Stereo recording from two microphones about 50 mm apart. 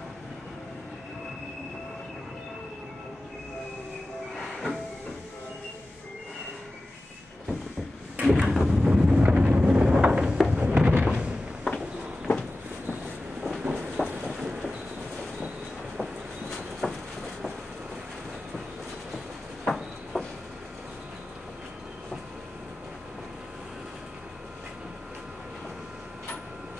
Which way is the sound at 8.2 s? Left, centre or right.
Right.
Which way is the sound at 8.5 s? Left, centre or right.
Centre.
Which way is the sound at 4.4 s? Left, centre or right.
Centre.